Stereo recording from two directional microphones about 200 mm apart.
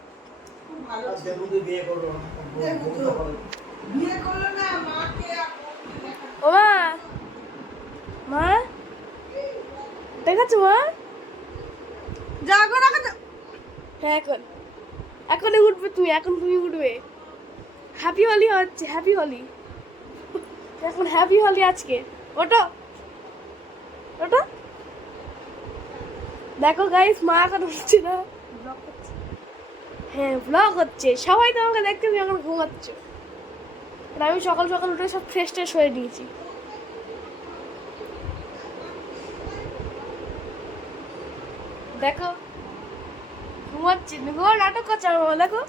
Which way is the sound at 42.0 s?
5° left (ahead or behind).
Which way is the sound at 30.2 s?
Centre (ahead or behind).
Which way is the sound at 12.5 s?
Centre (ahead or behind).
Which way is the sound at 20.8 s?
15° left (ahead or behind).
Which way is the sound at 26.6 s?
5° right (ahead or behind).